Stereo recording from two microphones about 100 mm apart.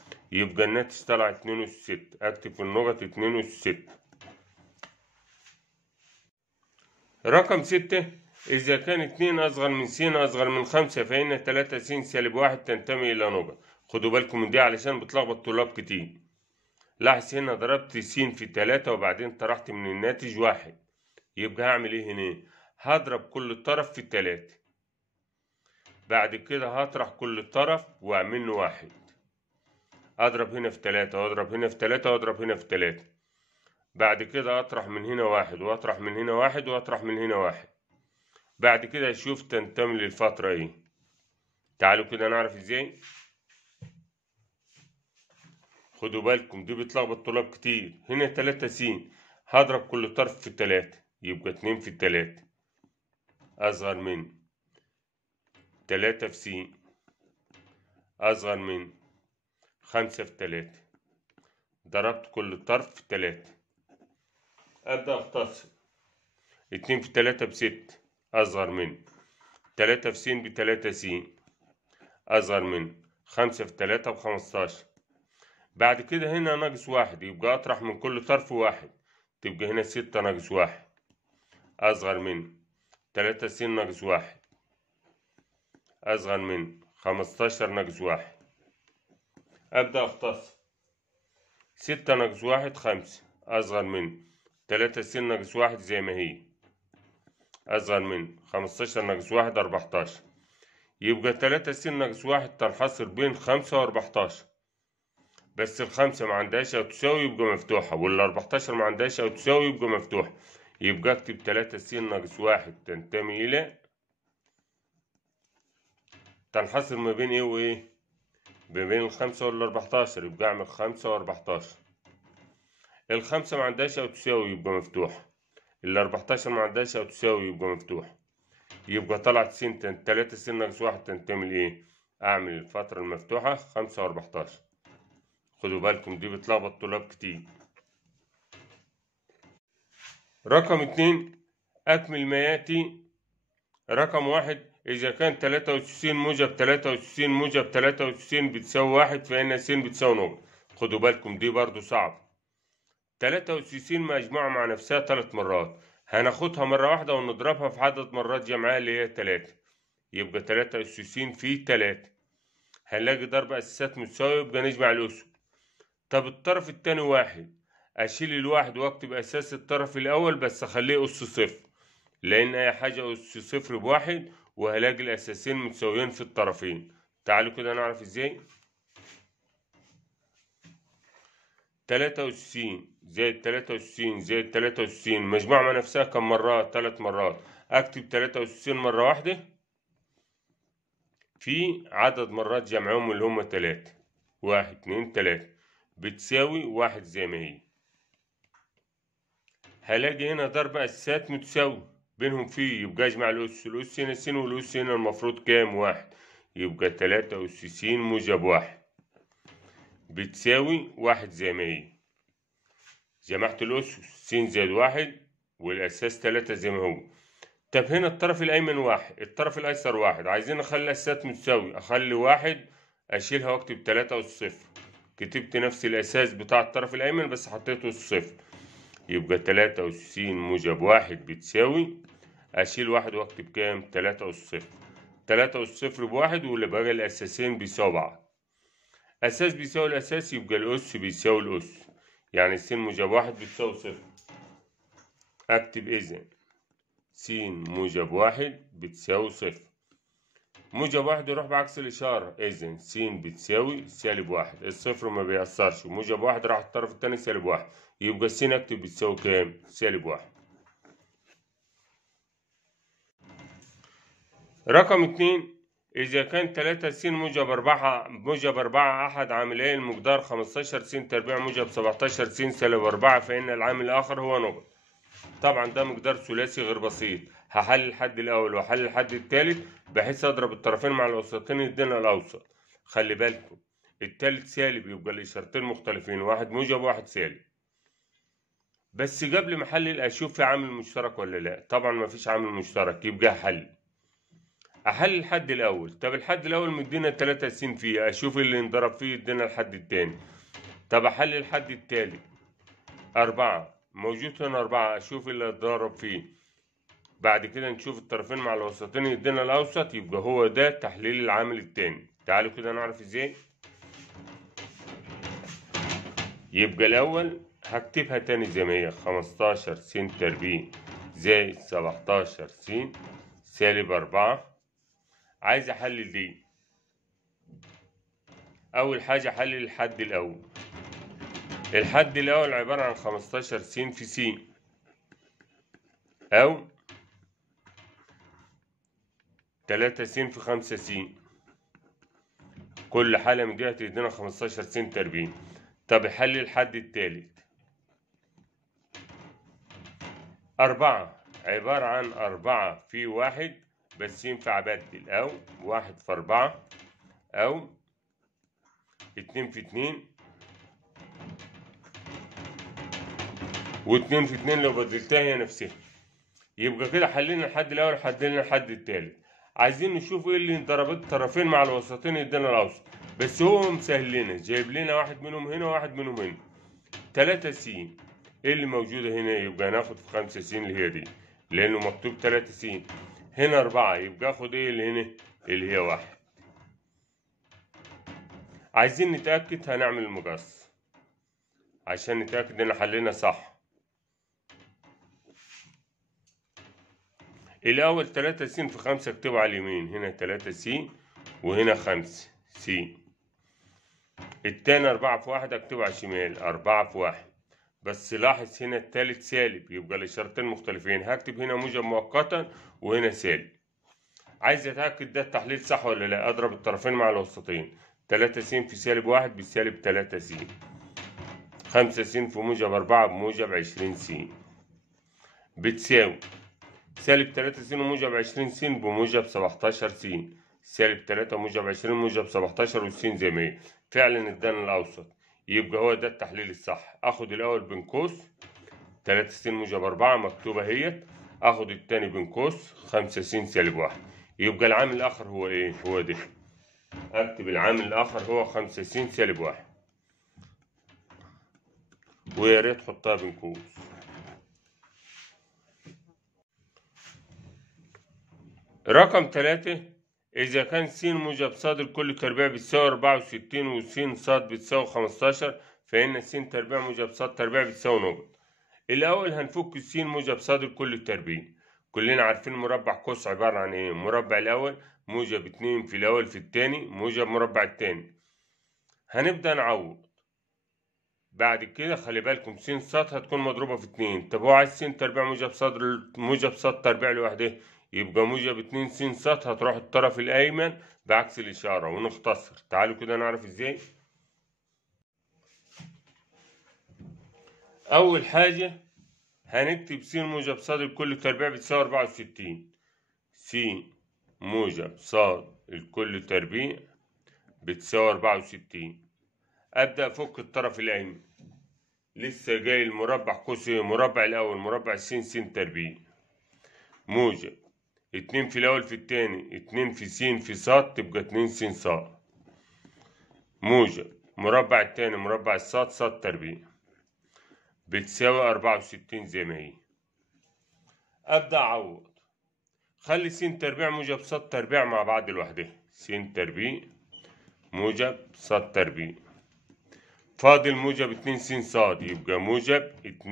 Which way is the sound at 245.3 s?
30° right (ahead or behind).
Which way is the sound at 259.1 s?
50° right (ahead or behind).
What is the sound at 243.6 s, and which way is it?
Speech, 5° left (ahead or behind).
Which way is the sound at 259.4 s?
35° right (ahead or behind).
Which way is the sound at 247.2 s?
40° right (ahead or behind).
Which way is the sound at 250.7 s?
30° right (ahead or behind).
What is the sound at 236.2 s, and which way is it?
A man's voice, 10° right (ahead or behind).